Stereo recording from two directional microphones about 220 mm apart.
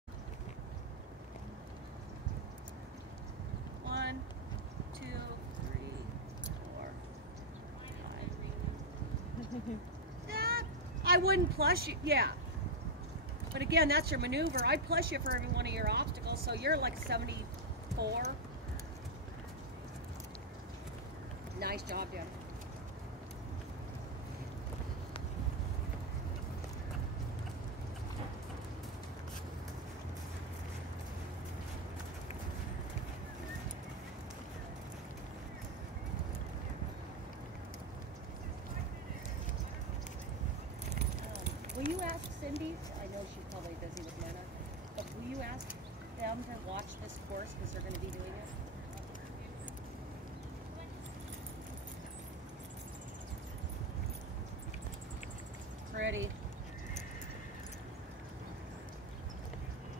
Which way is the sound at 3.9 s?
50° right (ahead or behind).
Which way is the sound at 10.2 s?
45° right (ahead or behind).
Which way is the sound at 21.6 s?
45° right (ahead or behind).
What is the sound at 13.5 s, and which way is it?
Speech, 50° right (ahead or behind).